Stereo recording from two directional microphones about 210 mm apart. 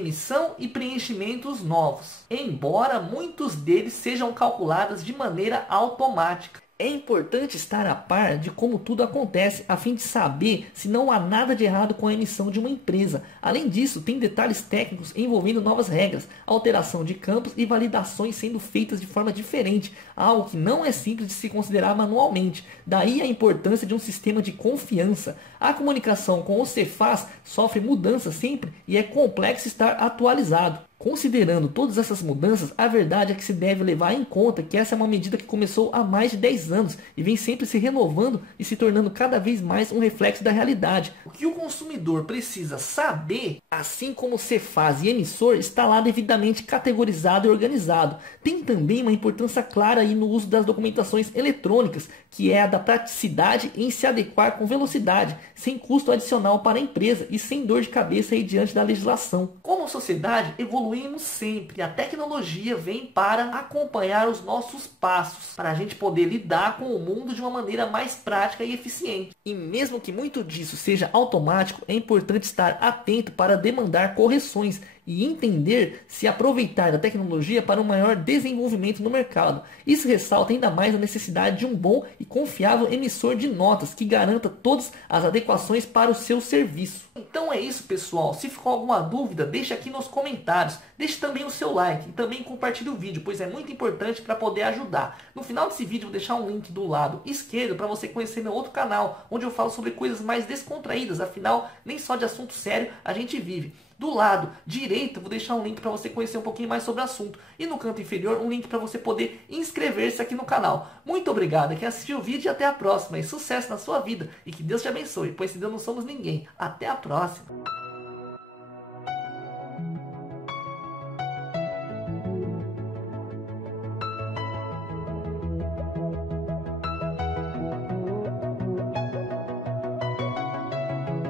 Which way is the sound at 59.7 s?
5° right (ahead or behind).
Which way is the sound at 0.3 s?
Centre (ahead or behind).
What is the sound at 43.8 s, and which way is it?
Speech, 40° left (ahead or behind).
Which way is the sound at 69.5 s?
45° left (ahead or behind).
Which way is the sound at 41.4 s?
5° right (ahead or behind).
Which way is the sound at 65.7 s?
5° right (ahead or behind).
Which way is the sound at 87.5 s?
5° right (ahead or behind).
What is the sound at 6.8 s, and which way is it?
Speech, 40° left (ahead or behind).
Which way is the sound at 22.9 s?
40° left (ahead or behind).